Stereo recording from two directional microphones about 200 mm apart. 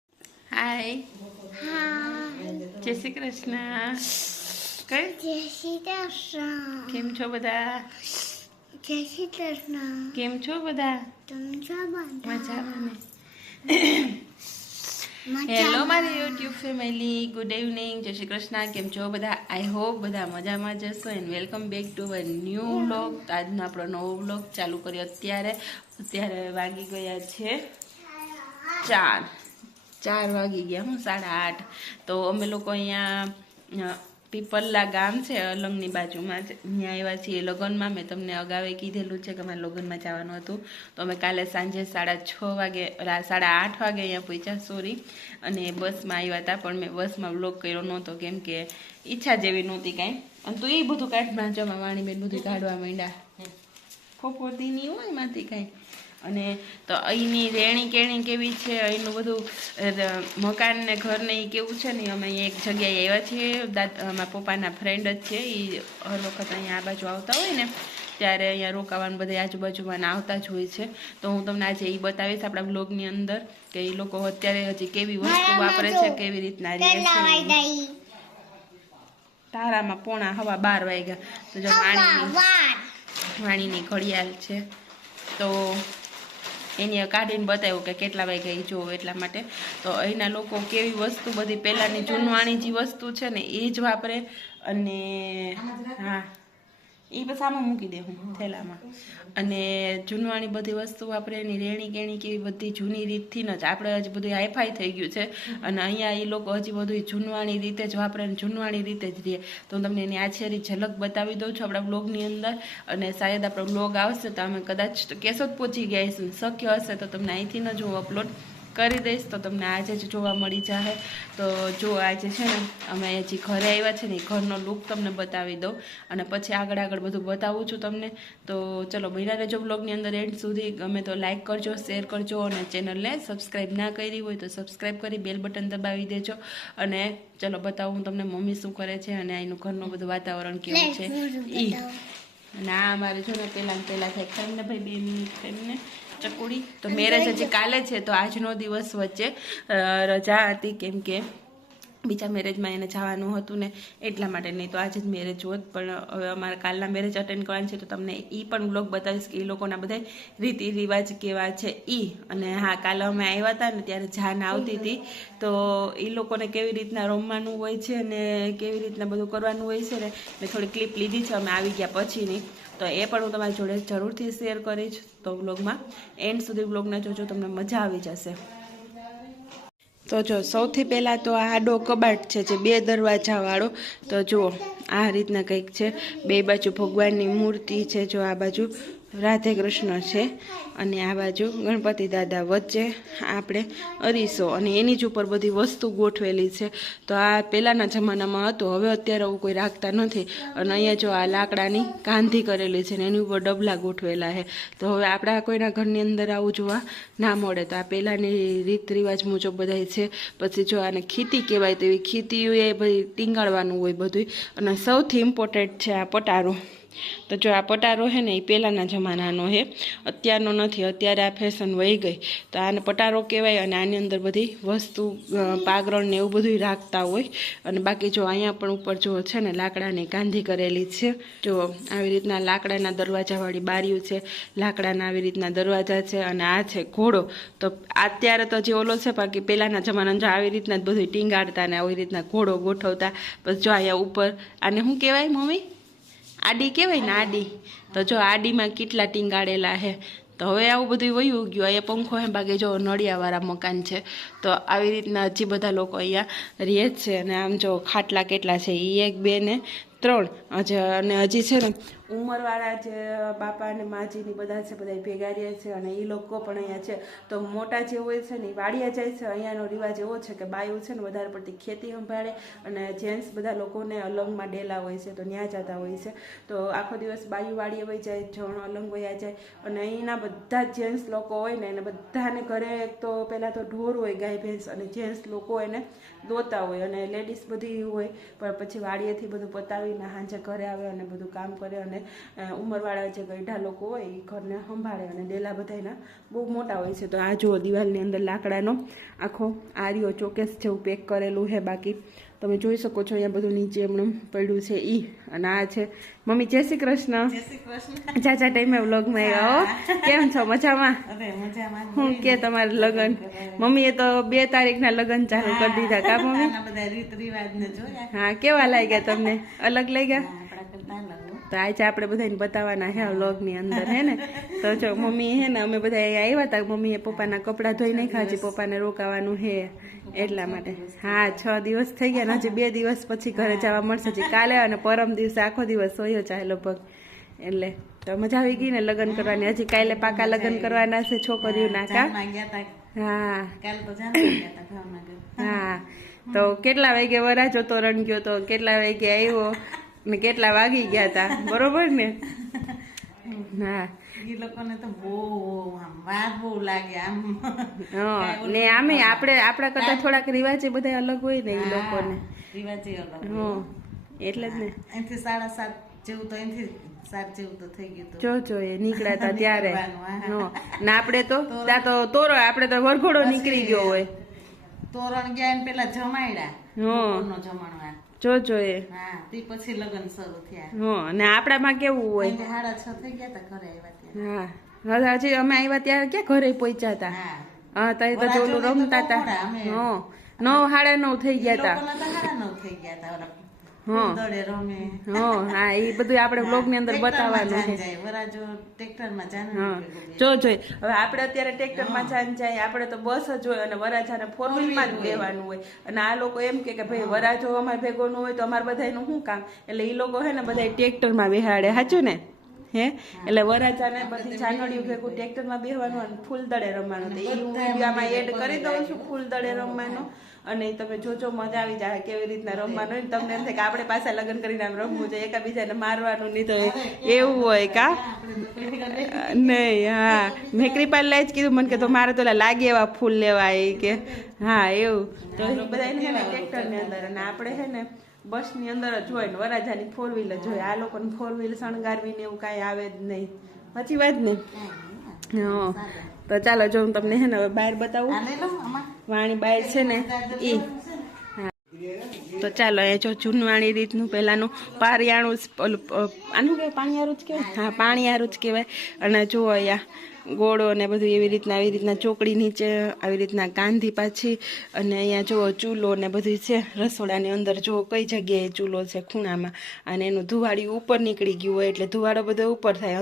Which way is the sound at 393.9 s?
15° right (ahead or behind).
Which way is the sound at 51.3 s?
5° left (ahead or behind).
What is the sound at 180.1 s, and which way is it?
Speech, 5° right (ahead or behind).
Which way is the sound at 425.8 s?
Centre (ahead or behind).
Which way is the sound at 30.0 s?
20° left (ahead or behind).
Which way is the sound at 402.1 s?
Centre (ahead or behind).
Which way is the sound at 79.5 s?
5° right (ahead or behind).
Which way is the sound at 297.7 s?
10° right (ahead or behind).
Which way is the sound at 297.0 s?
60° right (ahead or behind).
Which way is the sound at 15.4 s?
Centre (ahead or behind).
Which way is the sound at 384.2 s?
Centre (ahead or behind).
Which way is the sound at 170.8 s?
5° right (ahead or behind).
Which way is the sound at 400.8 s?
5° right (ahead or behind).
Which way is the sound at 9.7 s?
5° right (ahead or behind).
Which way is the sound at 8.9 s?
35° left (ahead or behind).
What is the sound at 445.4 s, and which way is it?
Speech, 15° right (ahead or behind).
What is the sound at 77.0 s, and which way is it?
Child singing, 40° right (ahead or behind).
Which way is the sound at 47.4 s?
5° right (ahead or behind).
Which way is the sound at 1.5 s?
10° right (ahead or behind).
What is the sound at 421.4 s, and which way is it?
A man's voice, centre (ahead or behind).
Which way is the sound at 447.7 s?
40° right (ahead or behind).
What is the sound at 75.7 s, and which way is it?
A woman's voice, 10° right (ahead or behind).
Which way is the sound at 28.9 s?
5° left (ahead or behind).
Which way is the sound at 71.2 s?
5° right (ahead or behind).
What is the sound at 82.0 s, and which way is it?
A child's voice, 45° right (ahead or behind).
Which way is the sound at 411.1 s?
10° right (ahead or behind).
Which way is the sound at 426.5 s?
20° right (ahead or behind).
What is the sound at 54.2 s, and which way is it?
A woman's voice, 15° left (ahead or behind).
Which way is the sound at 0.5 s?
Centre (ahead or behind).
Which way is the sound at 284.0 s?
Centre (ahead or behind).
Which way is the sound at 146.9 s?
Centre (ahead or behind).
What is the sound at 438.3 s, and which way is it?
A woman's voice, 5° left (ahead or behind).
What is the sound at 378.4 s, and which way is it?
Speech, 5° left (ahead or behind).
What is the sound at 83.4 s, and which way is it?
Speech, 5° right (ahead or behind).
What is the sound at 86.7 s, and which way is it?
A woman's voice, 5° right (ahead or behind).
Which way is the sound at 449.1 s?
30° right (ahead or behind).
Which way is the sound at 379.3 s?
5° right (ahead or behind).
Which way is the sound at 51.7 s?
20° left (ahead or behind).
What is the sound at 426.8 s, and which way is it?
A woman's voice, 5° right (ahead or behind).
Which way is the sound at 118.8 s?
Centre (ahead or behind).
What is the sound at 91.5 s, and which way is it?
A woman's voice, 5° right (ahead or behind).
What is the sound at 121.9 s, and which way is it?
A woman's voice, 10° right (ahead or behind).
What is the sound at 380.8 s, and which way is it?
A woman's voice, 5° left (ahead or behind).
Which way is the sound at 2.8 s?
5° right (ahead or behind).